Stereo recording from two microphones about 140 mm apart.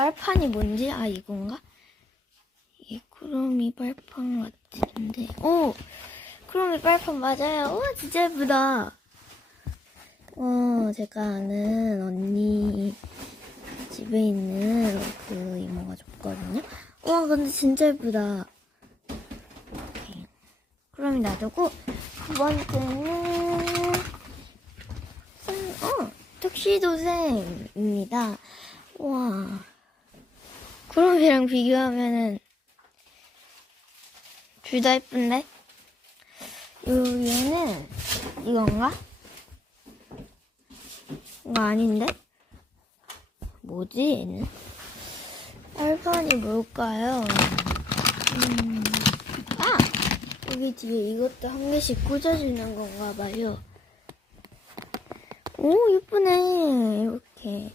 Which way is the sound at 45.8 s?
25° right (ahead or behind).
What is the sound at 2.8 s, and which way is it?
Speech, 5° left (ahead or behind).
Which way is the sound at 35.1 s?
5° right (ahead or behind).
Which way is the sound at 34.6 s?
Centre (ahead or behind).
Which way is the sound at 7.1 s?
15° left (ahead or behind).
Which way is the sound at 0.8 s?
10° left (ahead or behind).